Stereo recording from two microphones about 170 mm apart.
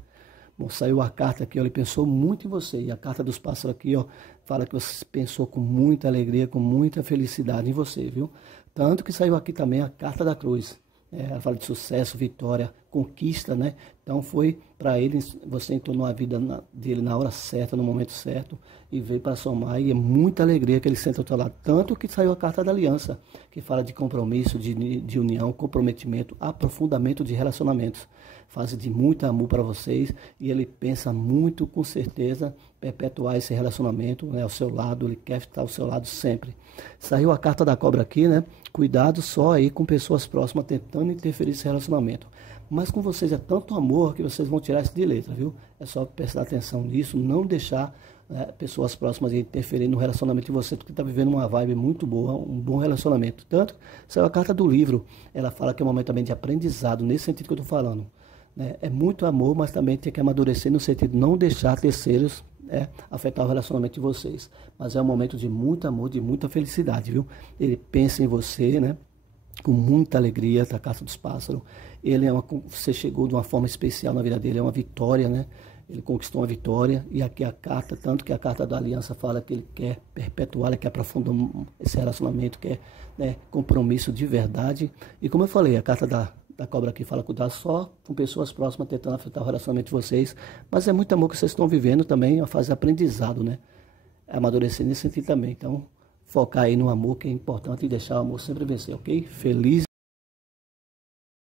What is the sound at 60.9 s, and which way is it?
Speech, 50° right (ahead or behind).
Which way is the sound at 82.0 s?
40° right (ahead or behind).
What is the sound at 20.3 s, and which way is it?
Speech, 50° right (ahead or behind).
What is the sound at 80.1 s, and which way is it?
Speech, 50° right (ahead or behind).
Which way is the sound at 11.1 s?
45° right (ahead or behind).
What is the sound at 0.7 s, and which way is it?
Speech, 55° right (ahead or behind).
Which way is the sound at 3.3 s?
45° right (ahead or behind).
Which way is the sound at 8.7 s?
50° right (ahead or behind).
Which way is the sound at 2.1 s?
30° right (ahead or behind).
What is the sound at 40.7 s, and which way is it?
Speech, 45° right (ahead or behind).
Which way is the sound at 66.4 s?
45° right (ahead or behind).